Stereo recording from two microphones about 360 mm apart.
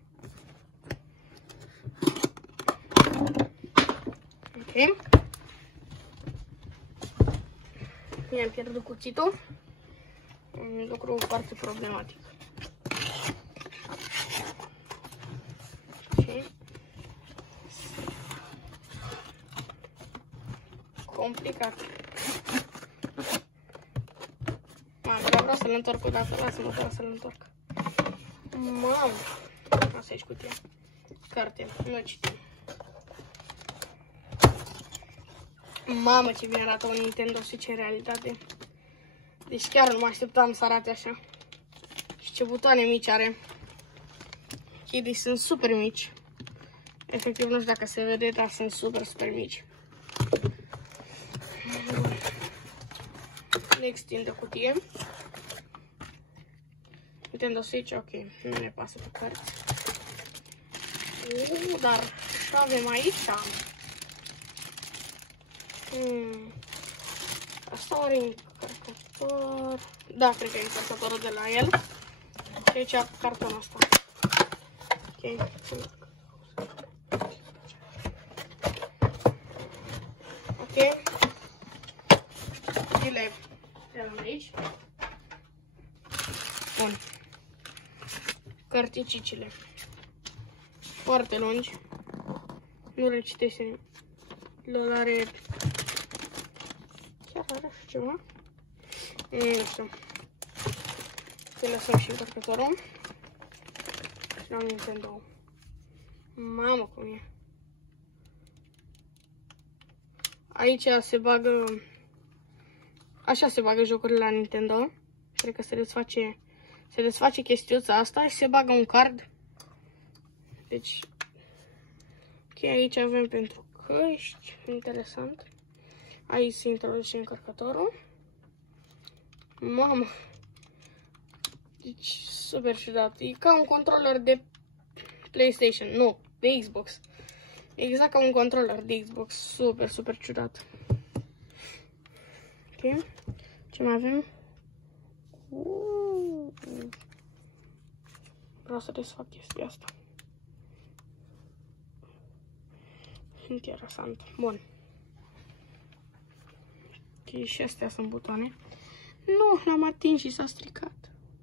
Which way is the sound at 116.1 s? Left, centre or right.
Left.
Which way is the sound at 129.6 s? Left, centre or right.
Left.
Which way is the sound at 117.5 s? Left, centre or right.
Left.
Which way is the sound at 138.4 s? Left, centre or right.
Left.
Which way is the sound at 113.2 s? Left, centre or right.
Left.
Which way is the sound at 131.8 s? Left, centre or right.
Left.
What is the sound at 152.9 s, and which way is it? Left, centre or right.
Speech, left.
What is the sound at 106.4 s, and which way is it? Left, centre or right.
Speech, left.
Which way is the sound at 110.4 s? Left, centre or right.
Left.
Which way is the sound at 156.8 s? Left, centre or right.
Left.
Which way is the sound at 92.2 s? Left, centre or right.
Centre.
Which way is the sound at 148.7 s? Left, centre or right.
Centre.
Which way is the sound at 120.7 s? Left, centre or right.
Left.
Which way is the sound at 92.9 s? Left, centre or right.
Left.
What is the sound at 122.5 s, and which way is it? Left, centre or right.
Speech, left.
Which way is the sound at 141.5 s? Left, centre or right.
Left.